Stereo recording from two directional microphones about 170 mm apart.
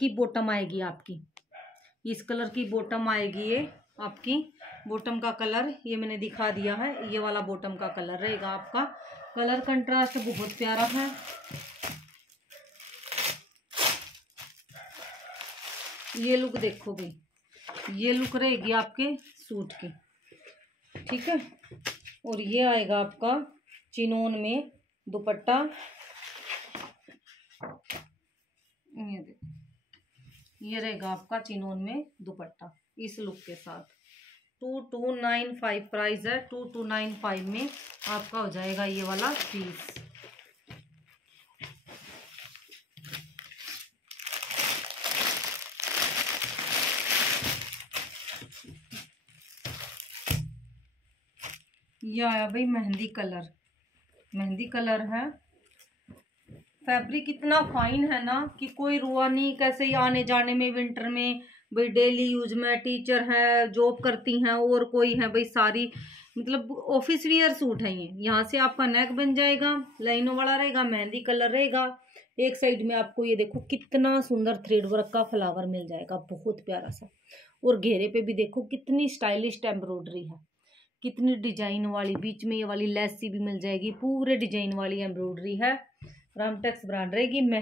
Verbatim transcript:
की बॉटम आएगी आपकी, इस कलर की बॉटम आएगी। ये आपकी बॉटम का कलर ये मैंने दिखा दिया है, ये वाला बॉटम का कलर रहेगा आपका। कलर कंट्रास्ट बहुत प्यारा है। ये लुक देखो भाई, ये लुक रहेगी आपके सूट की, ठीक है। और ये आएगा आपका चिनोन में दुपट्टा, ये देखो, ये रहेगा आपका चिनोन में दुपट्टा इस लुक के साथ। To to nine five price है, टू टू नाइन फाइव में आपका हो जाएगा ये वाला पीस। ये आया भाई मेहंदी कलर, मेहंदी कलर है। फैब्रिक इतना फाइन है ना कि कोई रुआ नहीं, कैसे ही आने जाने में विंटर में भाई डेली यूज में, टीचर है, जॉब करती हैं और कोई है भाई, सारी मतलब ऑफिस वियर सूट है ये। यहाँ से आपका नेक बन जाएगा, लाइनों वाला रहेगा, मेहंदी कलर रहेगा। एक साइड में आपको ये देखो कितना सुंदर थ्रेड वर्क का फ्लावर मिल जाएगा, बहुत प्यारा सा। और घेरे पे भी देखो कितनी स्टाइलिश एम्ब्रॉयडरी है, कितनी डिजाइन वाली, बीच में ये वाली लेस सी भी मिल जाएगी, पूरे डिजाइन वाली एम्ब्रॉयडरी है। रामटेक्स ब्रांड रहेगी।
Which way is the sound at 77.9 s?
45° right (ahead or behind).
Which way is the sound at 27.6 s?
35° right (ahead or behind).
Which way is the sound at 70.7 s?
35° right (ahead or behind).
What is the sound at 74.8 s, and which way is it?
Speech, 55° right (ahead or behind).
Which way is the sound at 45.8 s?
10° right (ahead or behind).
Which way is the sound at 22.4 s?
30° right (ahead or behind).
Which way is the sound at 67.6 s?
20° right (ahead or behind).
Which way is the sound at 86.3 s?
20° left (ahead or behind).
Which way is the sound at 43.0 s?
30° right (ahead or behind).